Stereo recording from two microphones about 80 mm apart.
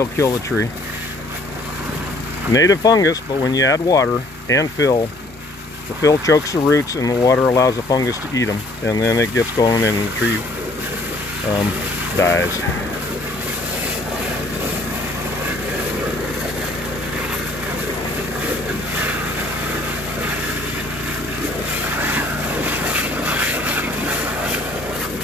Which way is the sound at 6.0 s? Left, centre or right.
Left.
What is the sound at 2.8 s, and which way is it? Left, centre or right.
Speech, left.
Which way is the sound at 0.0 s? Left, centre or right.
Left.